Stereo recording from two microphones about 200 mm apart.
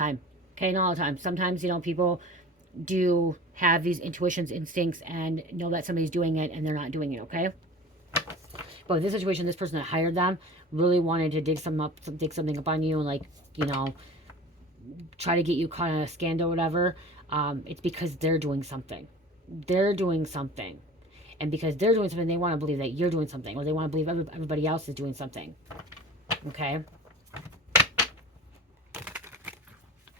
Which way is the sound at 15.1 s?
30° right (ahead or behind).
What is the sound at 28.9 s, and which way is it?
Crushing, 10° right (ahead or behind).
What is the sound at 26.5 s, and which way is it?
Speech, 30° right (ahead or behind).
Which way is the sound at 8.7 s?
30° right (ahead or behind).